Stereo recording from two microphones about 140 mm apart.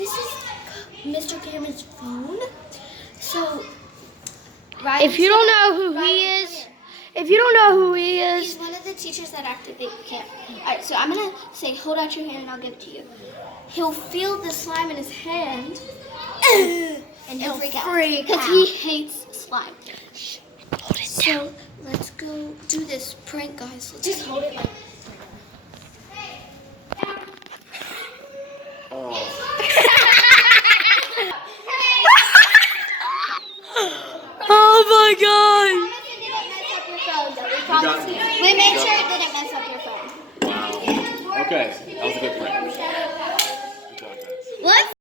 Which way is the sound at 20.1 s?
30° right (ahead or behind).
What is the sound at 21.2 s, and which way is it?
Speech, 10° left (ahead or behind).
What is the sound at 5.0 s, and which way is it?
A woman's voice, 20° right (ahead or behind).